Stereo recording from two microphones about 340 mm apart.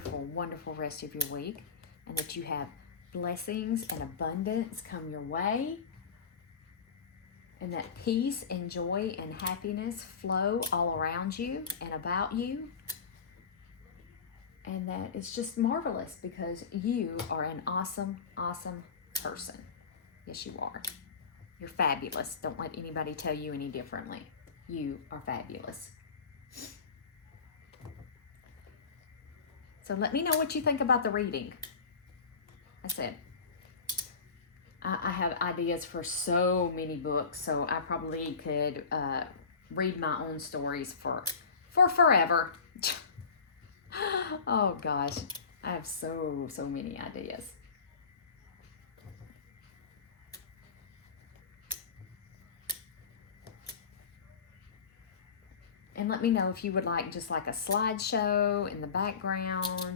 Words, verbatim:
wonderful, wonderful rest of your week, and that you have blessings and abundance come your way, and that peace and joy and happiness flow all around you and about you. And that it's just marvelous because you are an awesome, awesome person. Yes, you are. You're fabulous. Don't let anybody tell you any differently. You are fabulous. So let me know what you think about the reading. I said, I, I have ideas for so many books, so I probably could uh, read my own stories for, for forever. Oh gosh, I have so, so many ideas. And let me know if you would like just like a slideshow in the background.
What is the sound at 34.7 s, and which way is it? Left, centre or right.
A woman's voice, left.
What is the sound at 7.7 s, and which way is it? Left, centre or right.
Speech, left.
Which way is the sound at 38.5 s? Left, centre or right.
Left.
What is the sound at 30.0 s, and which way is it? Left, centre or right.
A woman's voice, left.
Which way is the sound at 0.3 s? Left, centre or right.
Left.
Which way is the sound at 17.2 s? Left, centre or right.
Left.